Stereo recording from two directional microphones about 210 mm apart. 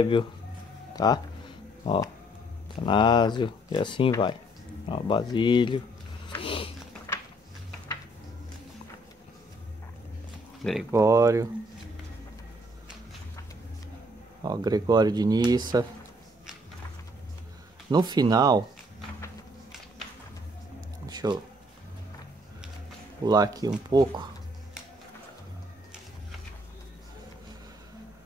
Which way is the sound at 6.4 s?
25° left (ahead or behind).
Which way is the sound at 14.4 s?
20° right (ahead or behind).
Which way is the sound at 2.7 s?
20° left (ahead or behind).